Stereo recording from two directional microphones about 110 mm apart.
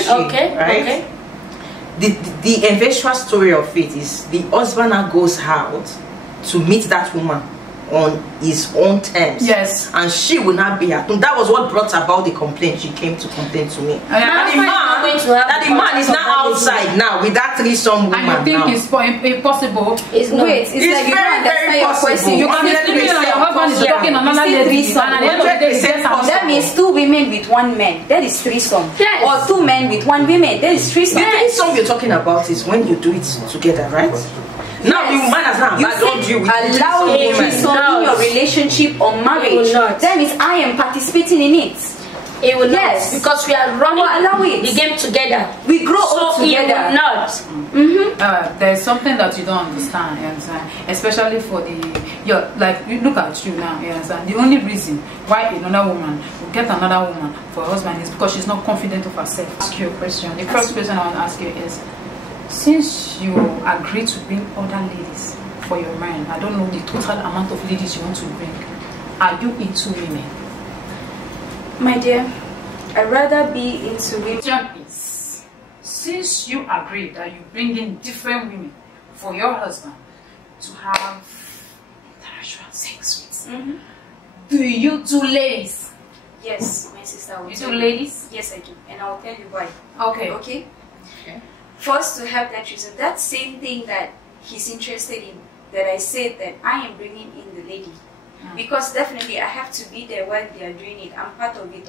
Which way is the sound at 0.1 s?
Centre (ahead or behind).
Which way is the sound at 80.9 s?
20° right (ahead or behind).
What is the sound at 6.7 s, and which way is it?
A woman's voice, 5° right (ahead or behind).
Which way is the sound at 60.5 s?
10° right (ahead or behind).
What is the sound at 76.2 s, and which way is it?
A woman's voice, 15° right (ahead or behind).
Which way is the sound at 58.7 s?
15° right (ahead or behind).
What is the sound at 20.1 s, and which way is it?
A woman's voice, 5° left (ahead or behind).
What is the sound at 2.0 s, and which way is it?
A woman's voice, centre (ahead or behind).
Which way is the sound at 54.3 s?
15° right (ahead or behind).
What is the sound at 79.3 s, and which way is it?
A woman's voice, 10° right (ahead or behind).